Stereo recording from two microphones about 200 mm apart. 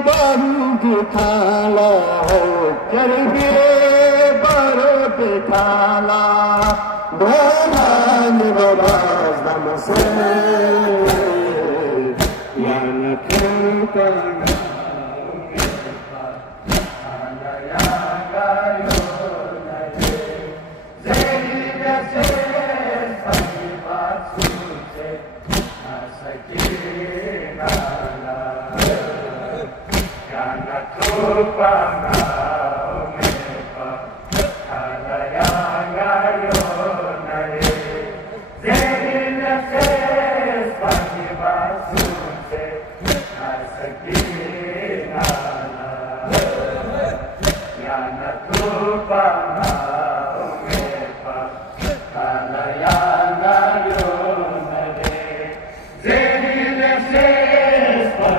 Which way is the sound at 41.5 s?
10° left (ahead or behind).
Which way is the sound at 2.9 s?
25° left (ahead or behind).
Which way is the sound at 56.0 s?
60° left (ahead or behind).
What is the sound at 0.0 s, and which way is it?
Music, 25° left (ahead or behind).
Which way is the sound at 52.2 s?
15° left (ahead or behind).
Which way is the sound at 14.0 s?
60° left (ahead or behind).